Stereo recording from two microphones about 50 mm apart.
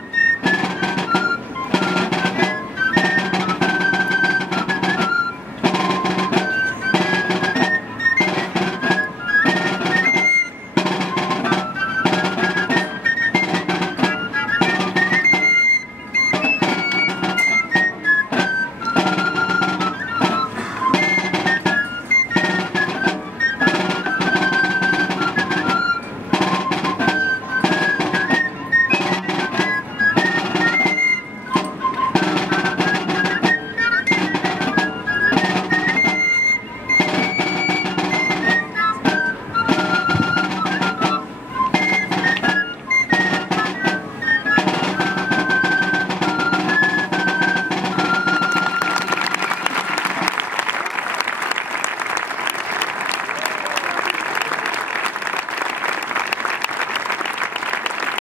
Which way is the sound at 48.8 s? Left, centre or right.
Left.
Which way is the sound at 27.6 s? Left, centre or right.
Centre.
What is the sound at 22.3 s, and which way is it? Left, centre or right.
Percussion, centre.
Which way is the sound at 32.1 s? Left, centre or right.
Centre.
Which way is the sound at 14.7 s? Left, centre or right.
Centre.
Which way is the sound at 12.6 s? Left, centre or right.
Left.